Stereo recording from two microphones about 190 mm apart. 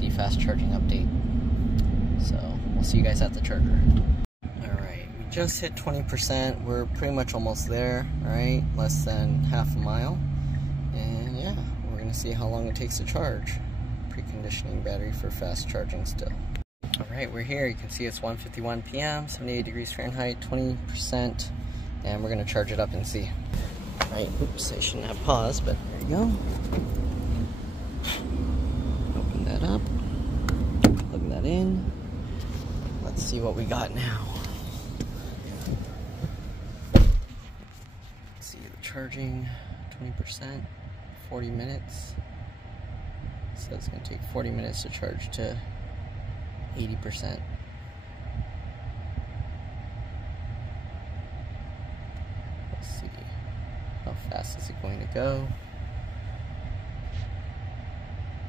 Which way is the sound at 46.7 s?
25° right (ahead or behind).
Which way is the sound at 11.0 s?
20° right (ahead or behind).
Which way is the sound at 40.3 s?
25° right (ahead or behind).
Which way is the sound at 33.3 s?
10° right (ahead or behind).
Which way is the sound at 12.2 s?
20° right (ahead or behind).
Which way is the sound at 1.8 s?
20° right (ahead or behind).